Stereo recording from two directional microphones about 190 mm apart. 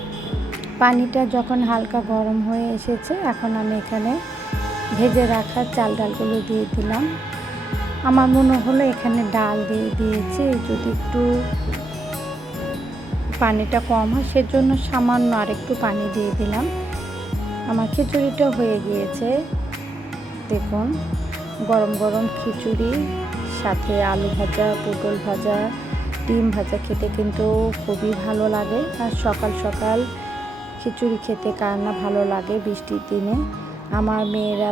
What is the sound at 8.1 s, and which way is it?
A woman's voice, 15° right (ahead or behind).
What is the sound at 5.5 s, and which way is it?
A woman's voice, 15° right (ahead or behind).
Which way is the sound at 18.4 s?
5° right (ahead or behind).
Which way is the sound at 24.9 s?
Centre (ahead or behind).